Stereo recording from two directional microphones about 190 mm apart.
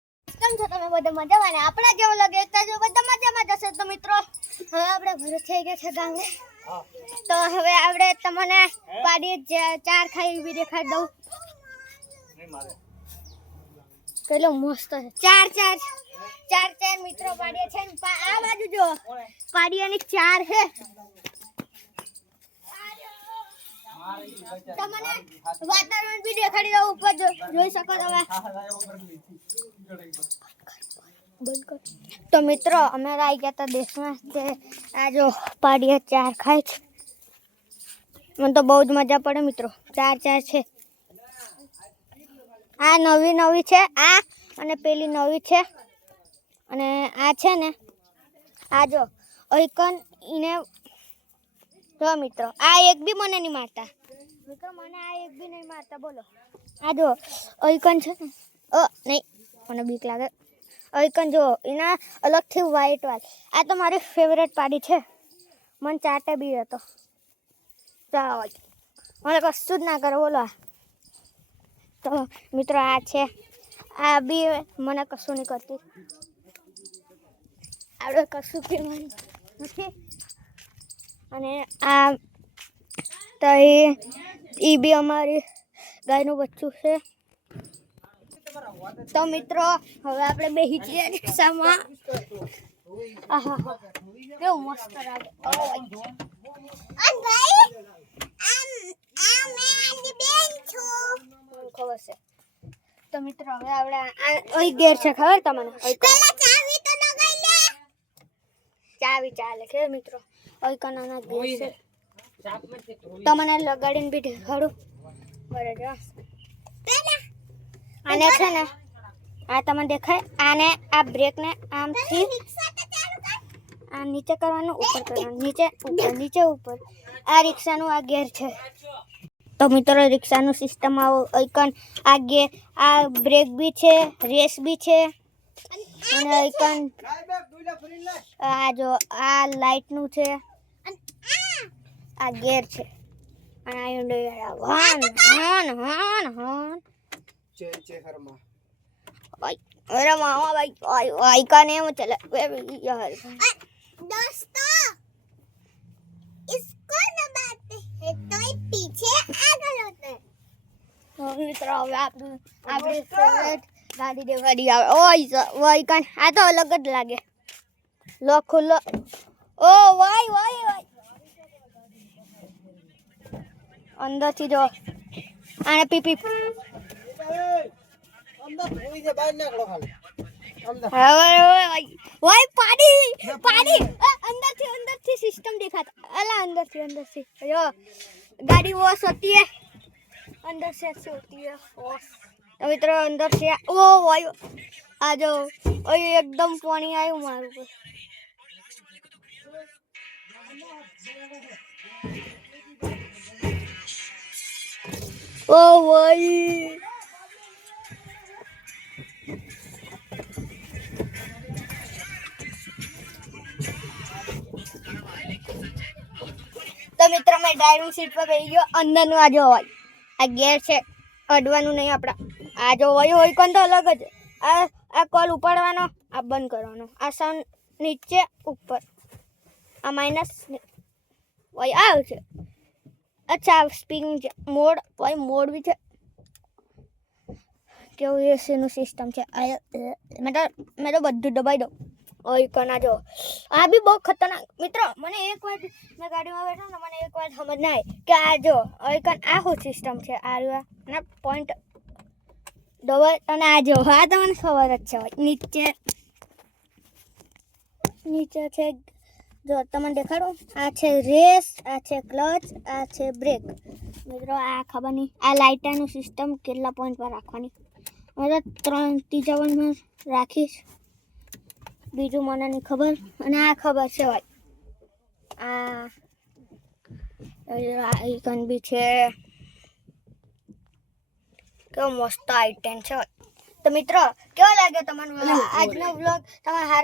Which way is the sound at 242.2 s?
25° left (ahead or behind).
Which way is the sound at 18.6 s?
5° right (ahead or behind).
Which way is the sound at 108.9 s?
10° left (ahead or behind).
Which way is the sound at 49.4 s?
35° right (ahead or behind).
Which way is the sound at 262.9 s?
Centre (ahead or behind).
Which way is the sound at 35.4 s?
5° left (ahead or behind).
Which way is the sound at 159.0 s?
30° right (ahead or behind).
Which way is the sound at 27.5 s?
45° left (ahead or behind).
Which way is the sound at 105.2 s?
5° right (ahead or behind).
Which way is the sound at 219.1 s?
10° left (ahead or behind).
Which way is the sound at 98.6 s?
20° left (ahead or behind).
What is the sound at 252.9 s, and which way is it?
A woman's voice, 20° left (ahead or behind).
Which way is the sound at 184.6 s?
45° left (ahead or behind).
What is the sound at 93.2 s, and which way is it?
Speech, 25° right (ahead or behind).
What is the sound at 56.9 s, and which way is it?
Speech, 5° right (ahead or behind).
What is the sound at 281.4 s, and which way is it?
A woman's voice, 5° left (ahead or behind).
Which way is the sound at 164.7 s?
5° right (ahead or behind).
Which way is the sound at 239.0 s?
35° right (ahead or behind).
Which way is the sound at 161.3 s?
5° right (ahead or behind).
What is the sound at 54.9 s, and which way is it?
Speech, 35° left (ahead or behind).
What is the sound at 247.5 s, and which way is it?
A woman's voice, 30° left (ahead or behind).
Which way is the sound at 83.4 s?
5° right (ahead or behind).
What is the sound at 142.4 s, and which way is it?
A child's voice, 15° right (ahead or behind).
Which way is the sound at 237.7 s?
Centre (ahead or behind).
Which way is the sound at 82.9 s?
10° left (ahead or behind).